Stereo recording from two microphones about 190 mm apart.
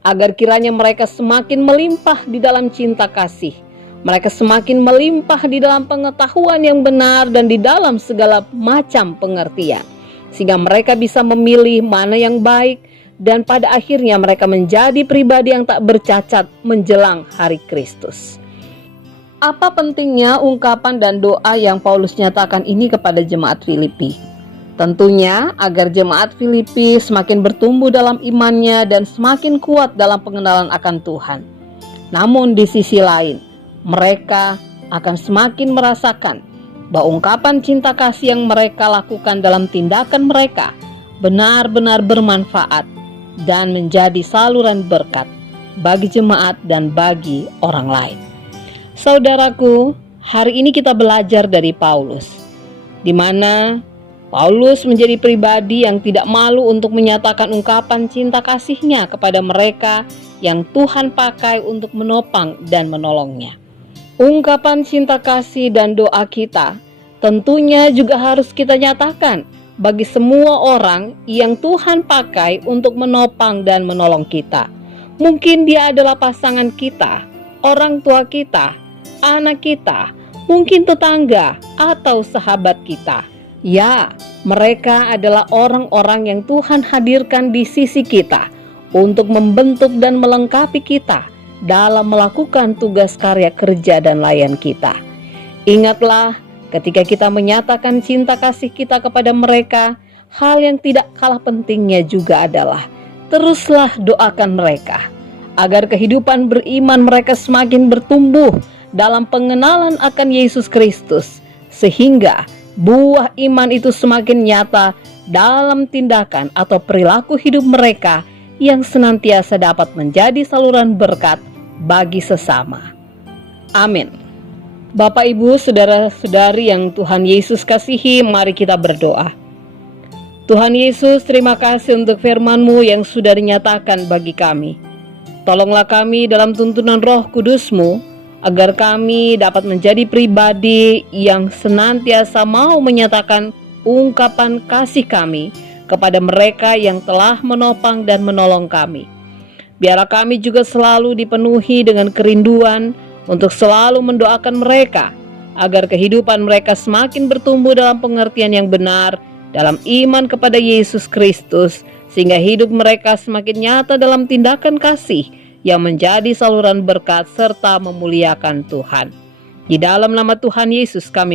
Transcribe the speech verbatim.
agar kiranya mereka semakin melimpah di dalam cinta kasih, mereka semakin melimpah di dalam pengetahuan yang benar dan di dalam segala macam pengertian, sehingga mereka bisa memilih mana yang baik, dan pada akhirnya mereka menjadi pribadi yang tak bercacat menjelang hari Kristus. Apa pentingnya ungkapan dan doa yang Paulus nyatakan ini kepada jemaat Filipi? Tentunya agar jemaat Filipi semakin bertumbuh dalam imannya dan semakin kuat dalam pengenalan akan Tuhan. Namun di sisi lain, mereka akan semakin merasakan bahwa ungkapan cinta kasih yang mereka lakukan dalam tindakan mereka benar-benar bermanfaat dan menjadi saluran berkat bagi jemaat dan bagi orang lain. Saudaraku, hari ini kita belajar dari Paulus, di mana Paulus menjadi pribadi yang tidak malu untuk menyatakan ungkapan cinta kasihnya kepada mereka yang Tuhan pakai untuk menopang dan menolongnya. Ungkapan cinta kasih dan doa kita tentunya juga harus kita nyatakan bagi semua orang yang Tuhan pakai untuk menopang dan menolong kita. Mungkin dia adalah pasangan kita, orang tua kita, anak kita, mungkin tetangga atau sahabat kita. Ya, mereka adalah orang-orang yang Tuhan hadirkan di sisi kita untuk membentuk dan melengkapi kita dalam melakukan tugas karya kerja dan layan kita. Ingatlah, ketika kita menyatakan cinta kasih kita kepada mereka, hal yang tidak kalah pentingnya juga adalah teruslah doakan mereka, agar kehidupan beriman mereka semakin bertumbuh dalam pengenalan akan Yesus Kristus, sehingga buah iman itu semakin nyata dalam tindakan atau perilaku hidup mereka yang senantiasa dapat menjadi saluran berkat bagi sesama. Amin. Bapak, Ibu, saudara-saudari yang Tuhan Yesus kasihi, mari kita berdoa. Tuhan Yesus, terima kasih untuk firman-Mu yang sudah dinyatakan bagi kami. Tolonglah kami dalam tuntunan Roh Kudus-Mu, agar kami dapat menjadi pribadi yang senantiasa mau menyatakan ungkapan kasih kami kepada mereka yang telah menopang dan menolong kami. Biarlah kami juga selalu dipenuhi dengan kerinduan untuk selalu mendoakan mereka, agar kehidupan mereka semakin bertumbuh dalam pengertian yang benar, dalam iman kepada Yesus Kristus, sehingga hidup mereka semakin nyata dalam tindakan kasih yang menjadi saluran berkat serta memuliakan Tuhan. Di dalam nama Tuhan Yesus kami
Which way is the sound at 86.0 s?
35° right (ahead or behind).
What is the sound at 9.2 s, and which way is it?
Speech, 50° right (ahead or behind).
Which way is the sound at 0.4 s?
30° right (ahead or behind).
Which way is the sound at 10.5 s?
30° right (ahead or behind).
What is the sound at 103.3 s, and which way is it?
A woman's voice, 30° right (ahead or behind).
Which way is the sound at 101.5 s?
55° right (ahead or behind).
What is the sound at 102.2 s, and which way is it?
A woman's voice, 35° right (ahead or behind).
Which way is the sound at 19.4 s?
20° right (ahead or behind).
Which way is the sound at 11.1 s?
50° right (ahead or behind).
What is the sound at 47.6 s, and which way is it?
Speech, 30° right (ahead or behind).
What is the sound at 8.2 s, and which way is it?
A woman's voice, 55° right (ahead or behind).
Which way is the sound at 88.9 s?
35° right (ahead or behind).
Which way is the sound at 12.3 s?
35° right (ahead or behind).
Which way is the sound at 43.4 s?
25° right (ahead or behind).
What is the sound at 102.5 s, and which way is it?
A woman's voice, 45° right (ahead or behind).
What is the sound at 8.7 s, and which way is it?
A woman's voice, 30° right (ahead or behind).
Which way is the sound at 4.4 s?
30° right (ahead or behind).